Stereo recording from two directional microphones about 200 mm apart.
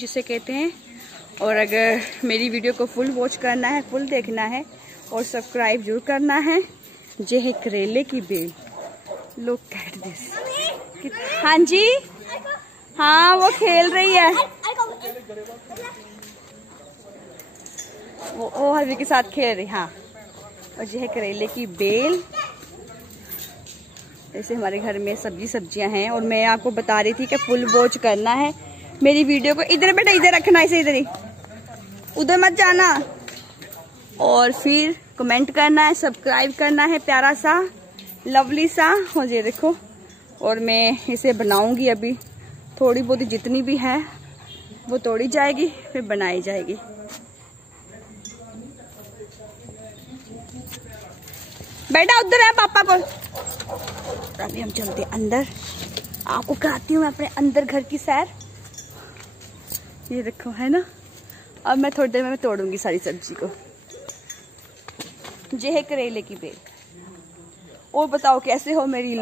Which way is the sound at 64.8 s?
10° left (ahead or behind).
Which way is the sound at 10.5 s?
40° left (ahead or behind).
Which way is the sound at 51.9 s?
5° right (ahead or behind).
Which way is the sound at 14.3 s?
20° left (ahead or behind).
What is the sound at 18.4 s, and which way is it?
Speech, 5° right (ahead or behind).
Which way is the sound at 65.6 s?
5° right (ahead or behind).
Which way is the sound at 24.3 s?
5° right (ahead or behind).